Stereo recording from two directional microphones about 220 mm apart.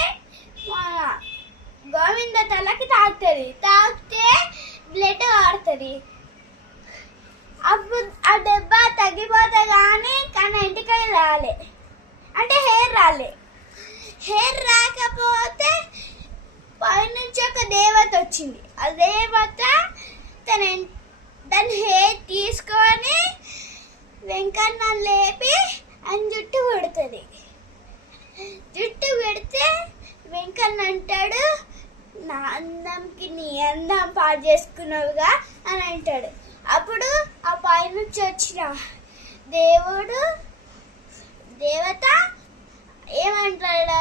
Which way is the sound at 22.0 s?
5° right (ahead or behind).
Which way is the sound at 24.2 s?
10° right (ahead or behind).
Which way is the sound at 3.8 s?
20° right (ahead or behind).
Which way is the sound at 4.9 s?
20° right (ahead or behind).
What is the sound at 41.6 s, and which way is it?
A child's voice, 15° right (ahead or behind).